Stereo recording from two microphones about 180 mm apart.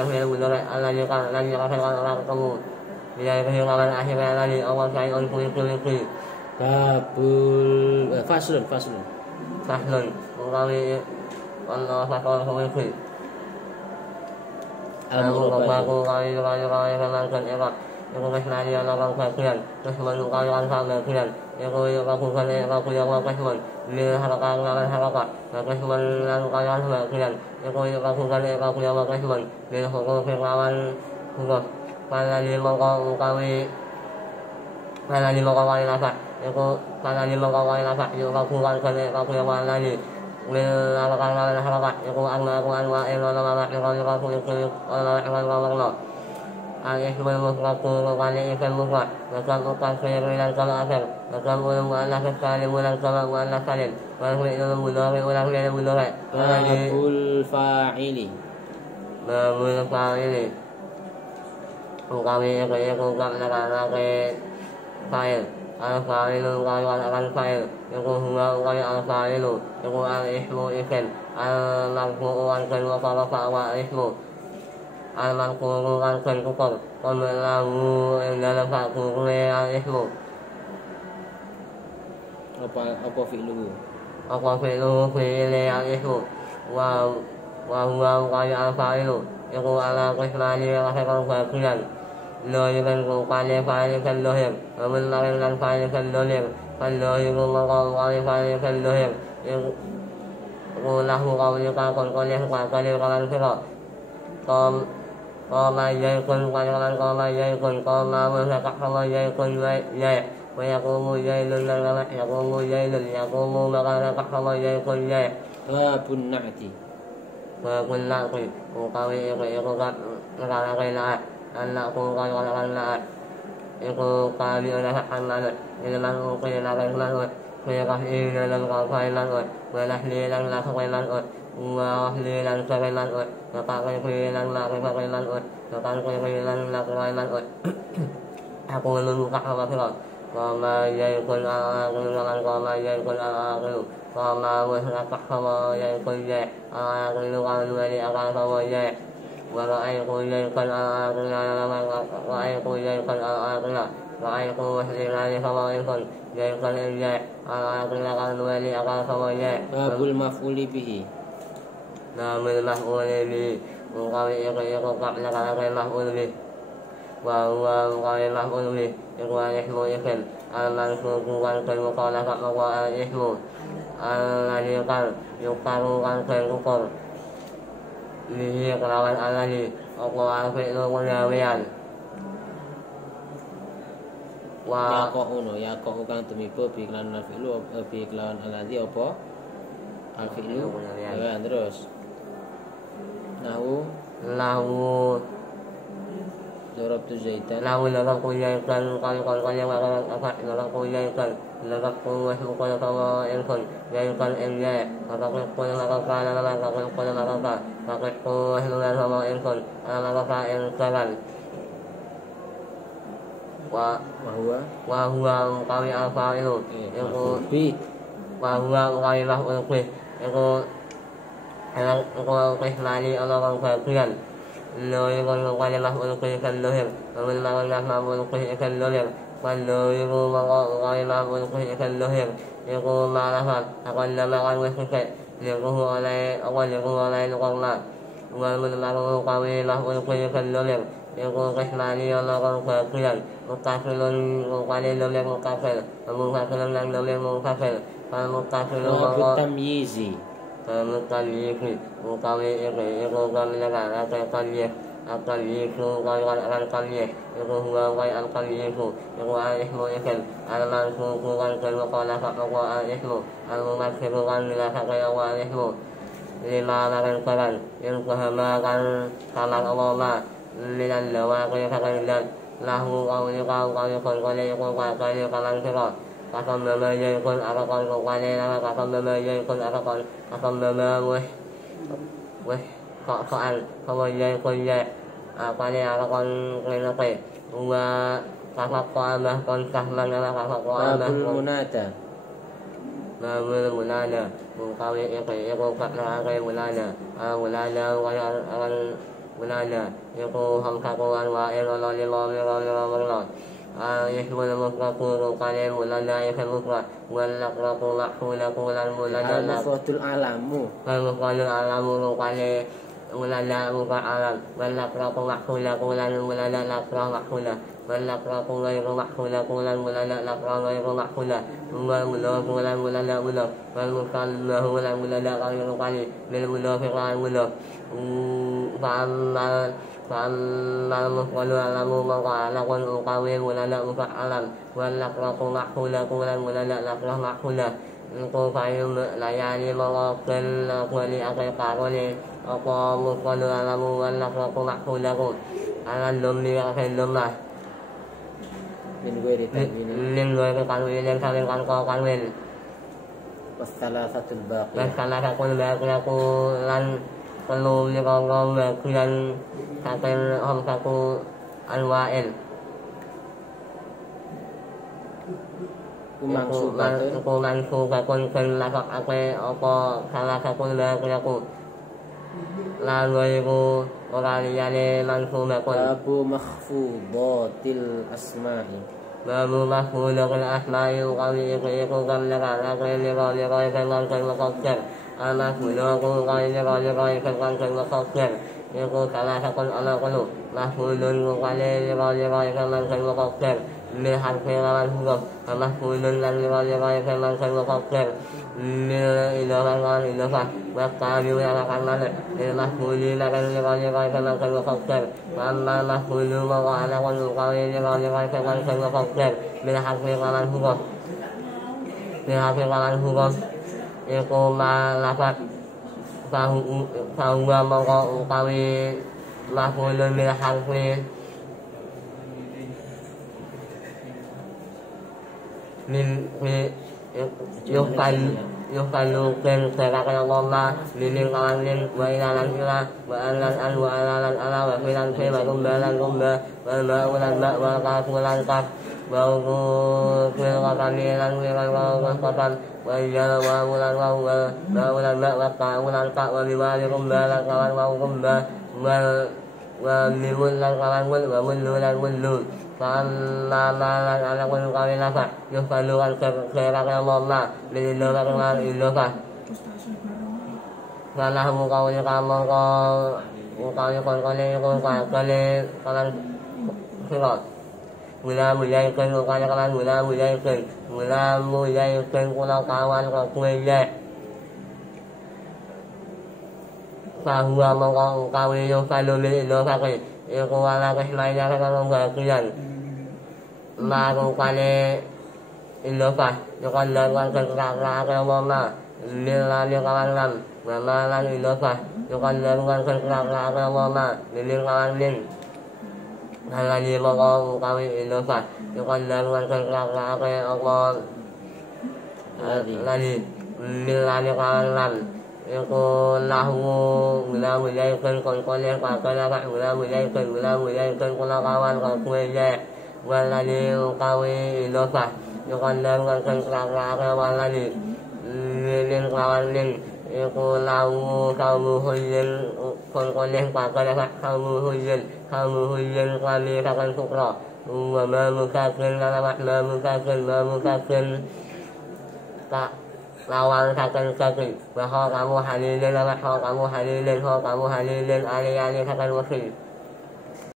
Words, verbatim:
Benar-benar lanjutkan lagi kasihkan orang ketemu biar kehilangan akhirnya lagi Allah sayang oleh kulit-kulit kabul eh, faslun faslun faslun mengalami Allah sakal kulit-kulit aku aku kali kali kali kenalkan erat aku kesnari orang bagian terus melukai angka bagian aku lakukan aku yang lakukan bila harapan lawan harapan aku melakukan bagian aku lakukan aku yang lakukan bila hukum firman hukum pada di mongkong kami pada di mongkong kami nafas aku pada di mongkong kami nafas aku lakukan aku yang mana lagi bila harapan lawan harapan aku angna aku angna elo nama aku aku aku Allah Allah Allah Alih bermukraku kali ikan mukrak Nakam utak kirilan kala akhir Nakam ulang mu'anak sekali ulang kala mu'anak salin Warhuli ulang mudari ulang lele mudari Babul fa'ili Babul fa'ili Ukami iku iku kam nakanake fa'il Al-fa'ilu ukami akan fa'il Iku huwa ukami al-fa'ilu Iku al-ismu ikan Al-marfu'u wankan wa farafa wa ismu al-manquru kan kufur qamlahu dalam fakuru al-ismu apa apa fi'luhu apa fi'luhu fi'li al-ismu wa wa huwa qali al-fa'ilu iku ala qismani rahiqan faqilan la yukan qali fa'il kan lohir wa min lan fa'il kan lohir kan lohir maqam qali fa'il kan lohir iku lahu qawlika qul qali qali qalan fira qam Qama yaikun qalilan qama yaikun qama musakah qama yaikun yai wa yaqumu yailun lana yaqumu yailun yaqumu maqala qama yaikun yai babun na'ti babun na'ti uqawi iku iku maqala qila annaku qalilan na'at iku qali ana hanan ilman qila qalilan qila qalilan qalilan wa nahlilan la qalilan wa ahlilan qalilan Bapak kirilan laki kirilan ut Bapak kirilan laki kirilan ut Aku meluka sama firman Kama yaikun al-aqilu Kama yaikun al-aqilu Kama musrakah sama yaikun yai Al-aqilu kalwali akal sama yai Wa ra'aiku yaikun al-aqilu Ra'aiku yaikun al-aqilu Ra'aiku muslimani sama yaikun Yaikun il-yai Al-aqilu kalwali akal sama yai Babul maf'uli bihi Namil mah'ul bi Mungkawi iku iku kapna kalaki mah'ul bi Wa huwa mungkawi mah'ul bi Iku al-ismu ikin Al-mansuku kalkin mukalakak makwa al-ismu Al-ladikal Yukaru kalkin kukur Lihi kelawan al-ladi Aku al-fi'lu kunawiyan Wa Yako'u no Yako'u kang tumibo Bi kelawan al-fi'lu Bi kelawan al-ladi apa? Al-fi'lu kunawiyan Terus Nahu Lahu Darabtu zaitan Lahu darabku yaikan Kali-kali yang akan apa Darabku yaikan Darabku wasmuku yang sama ilkun Yaikan ilya Kakakku yang akan kana Kakakku yang akan ka Kakakku wasmuku yang sama ilkun Anak ka ilkaran Wa Wahuwa Wahuwa Kami al-fa'ilu Iku Bi Wahuwa Kami mah'ulqih Iku Anak aku kismani orang bagian Lo yukun kaya mahmulqih ikan lohir Amin makan mahmulqih ikan lohir Kalau yukun kaya mahmulqih ikan lohir Iku ma'rafat Akan namakan wisikit Yikuhu alay Akan yikuhu alay nukangna Amin makan kaya mahmulqih ikan lohir Iku kismani orang bagian Mutafilun kaya lohir mutafil Mutafilun yang lohir mutafil Mutafilun Wabut tamyizi Al-Talyifi Ukami iku iku kamilaka Al-Talyif Al-Talyifu Kalikan Al-Talyif Iku huwa kaya Al-Talyifu Iku al-ismu ikin Al-Mansuku Kalikan Mukalakak Makwa al-ismu Al-Mumaksiru Kalikan Kaya wa al-ismu Lima makin karan Ilkuhamakan Kaman Allah Lilan lawaki Kakalilan Lahu kawlikau Kalikun Kalikun Kalikun Kalikun Kasam nama yaikun arakon Kukani nama kasam nama yaikun arakon Kasam nama muh Weh, kok soal pemanja kuliah apa nih ala kon ngelake wa kakak kuamah kon kahman ala kakak kuamah munada babul munada mungkawi iki iku kakake munada ala munada wa ala munada iku hamsaku wa ila lillah lillah يحمل المفرق قال المولى يفرق والأقرق محفول قول المولى المفرد العلم والمفرد العلم قال المولى مفعلا والأقرق محفول قول المولى الأقرق محفولا والأقرق غير محفول قول المولى الأقرق غير محفولا والمضاف قول المولى مضاف والمفعل له المولى غير قال للمضاف قال مضاف فأما فأما المفعول العلم مقالق القوي المولى مفعلا والأقرق محفول قول المولى الأقرق محفولا فإن ليالي مواقع الأقوال أقرقارون أقام المفعول العلم والأقرق محفول على النم في النمة من غير تنوين من غير تنوين كامل قلقا كامل والثلاثة الباقية والثلاثة الباقية لن perlu dikongkong bagian saking hamsaku al-wa'il iku mansubakun ben lakake apa salah satu bagianku lalu iku ora liyane mansubakun babu makhfudatil asma'i babu makhfudatil asma'i kami iku iku gamlakake lira-lira kelan kelan anak bunuhku kali-kali kekan kekan iku salah satu anak kulo mahfulun kali-kali kekan kekan min harfi lawan huruf mahfulun kali-kali kekan kekan min idhofah lawan idhofah wa tabi'u ala kanan mahfulin kali-kali kekan kekan amma mahfulun wa ala kali-kali kekan kekan min harfi lawan huruf min harfi lawan huruf iku malafat bahwa mongko utawi mahfulun min harfi min yukan yukan lukin serakan Allah mimin kawanin wa ilalan ila wa alan an wa alalan ala wa filan fi wa rumbalan rumba wa ma'ulan ma' wa kafulan kaf wa fil qatanilan wilan wa qatan wa ijala wa ulan wa wa ma'ulan ma' wa ta'ulan ka wa liwali rumbalan kawan wa rumba wa wa mimulan kawan wa wa mululan mulun Fa'amma ala kulli qawli nafa yufalu al khairan Allah min indofah indofah falahu qawli kamu kau qawli qawli qawli kalan sirat mula mulaikun qawli kalan mula mulaikun mula mulaikun kula kawan qawli fahuwa mongko qawli yufalu min indofah iku ala kesmainya kalau bagian marukane indofah yukan lawan kerakrak mama milani kawan lam mamalan indofah yukan lawan kerakrak mama milin kawan min halani mongko kawi indofah yukan lawan kerakrak Allah lani milani kawan lam iku lahu mula mulaikun kon-konen kakana kak mula mulaikun mula mulaikun kula kawan kakuenya walani kawi indofah yukan lawan kerakrak walani milin kawan min iku lahu kamu huyen kon-konen kakana kak kamu huyen kamu huyen kami kakan sukra wa ma mukakin lalamak ma mukakin ma mukakin tak lawan kakan kakin bahwa kamu halilin bahwa kamu halilin bahwa kamu halilin ali ali kakan wasi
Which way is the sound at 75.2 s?
Centre (ahead or behind).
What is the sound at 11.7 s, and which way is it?
Mantra, 5° right (ahead or behind).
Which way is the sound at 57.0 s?
35° left (ahead or behind).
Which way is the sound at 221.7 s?
Centre (ahead or behind).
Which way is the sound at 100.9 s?
Centre (ahead or behind).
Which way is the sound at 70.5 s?
5° right (ahead or behind).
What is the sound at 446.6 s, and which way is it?
Mantra, 5° right (ahead or behind).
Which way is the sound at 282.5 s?
5° right (ahead or behind).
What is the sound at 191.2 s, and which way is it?
A man's voice, 30° left (ahead or behind).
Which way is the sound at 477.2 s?
Centre (ahead or behind).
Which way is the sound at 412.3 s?
Centre (ahead or behind).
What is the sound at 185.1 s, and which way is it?
A man's voice, 30° left (ahead or behind).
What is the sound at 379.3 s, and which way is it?
Mantra, 5° right (ahead or behind).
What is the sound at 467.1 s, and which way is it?
Mantra, centre (ahead or behind).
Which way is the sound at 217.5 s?
30° left (ahead or behind).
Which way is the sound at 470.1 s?
Centre (ahead or behind).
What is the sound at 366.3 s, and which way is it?
A man's voice, 20° left (ahead or behind).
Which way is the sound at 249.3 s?
35° left (ahead or behind).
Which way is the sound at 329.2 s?
5° right (ahead or behind).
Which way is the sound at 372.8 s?
5° right (ahead or behind).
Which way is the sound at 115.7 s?
35° left (ahead or behind).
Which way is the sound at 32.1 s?
5° right (ahead or behind).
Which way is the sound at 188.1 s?
35° left (ahead or behind).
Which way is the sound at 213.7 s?
5° right (ahead or behind).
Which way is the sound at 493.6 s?
Centre (ahead or behind).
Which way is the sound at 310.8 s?
5° right (ahead or behind).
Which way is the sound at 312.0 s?
Centre (ahead or behind).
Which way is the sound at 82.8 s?
35° left (ahead or behind).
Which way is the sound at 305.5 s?
5° right (ahead or behind).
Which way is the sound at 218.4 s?
5° right (ahead or behind).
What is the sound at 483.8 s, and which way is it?
A man's voice, centre (ahead or behind).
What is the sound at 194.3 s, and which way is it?
Mantra, 5° right (ahead or behind).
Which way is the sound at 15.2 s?
10° right (ahead or behind).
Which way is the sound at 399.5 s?
Centre (ahead or behind).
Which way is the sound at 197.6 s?
5° right (ahead or behind).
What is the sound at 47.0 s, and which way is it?
Mantra, 5° right (ahead or behind).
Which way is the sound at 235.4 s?
Centre (ahead or behind).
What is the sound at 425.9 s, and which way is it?
A man's voice, 5° right (ahead or behind).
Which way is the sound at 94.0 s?
5° right (ahead or behind).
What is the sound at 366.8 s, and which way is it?
Speech, 5° right (ahead or behind).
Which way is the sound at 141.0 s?
Centre (ahead or behind).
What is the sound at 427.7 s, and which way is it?
A man's voice, 5° right (ahead or behind).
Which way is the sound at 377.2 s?
15° left (ahead or behind).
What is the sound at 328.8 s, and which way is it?
A man's voice, 5° right (ahead or behind).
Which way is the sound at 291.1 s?
15° left (ahead or behind).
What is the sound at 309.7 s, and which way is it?
Speech, 15° left (ahead or behind).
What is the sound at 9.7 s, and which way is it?
Music, 5° right (ahead or behind).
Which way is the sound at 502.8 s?
Centre (ahead or behind).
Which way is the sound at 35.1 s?
5° right (ahead or behind).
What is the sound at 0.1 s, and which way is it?
Music, 5° right (ahead or behind).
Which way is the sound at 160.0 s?
35° left (ahead or behind).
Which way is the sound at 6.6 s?
45° left (ahead or behind).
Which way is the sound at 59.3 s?
5° right (ahead or behind).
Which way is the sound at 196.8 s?
25° left (ahead or behind).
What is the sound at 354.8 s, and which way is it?
Speech, 5° right (ahead or behind).